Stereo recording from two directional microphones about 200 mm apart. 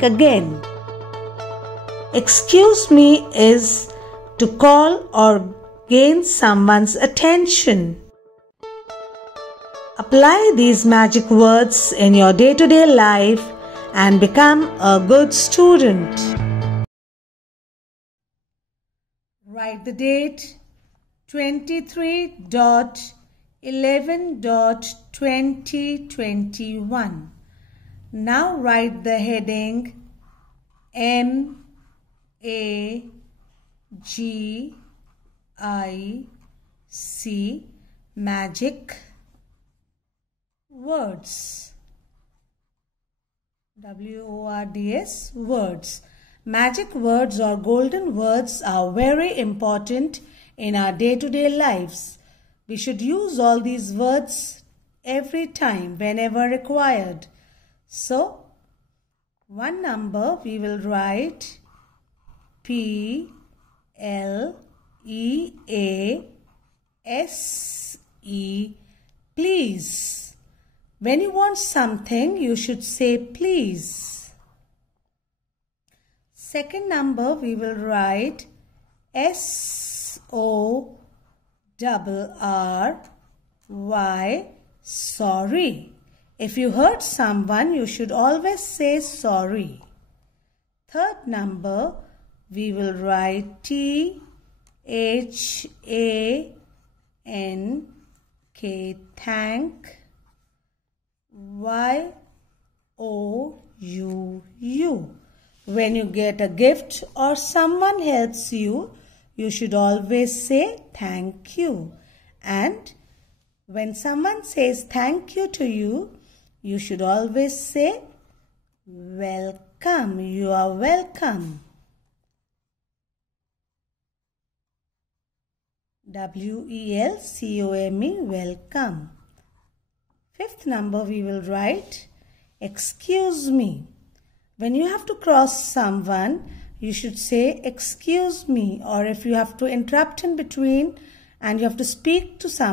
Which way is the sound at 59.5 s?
40° left (ahead or behind).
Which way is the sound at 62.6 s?
40° left (ahead or behind).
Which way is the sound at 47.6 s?
40° left (ahead or behind).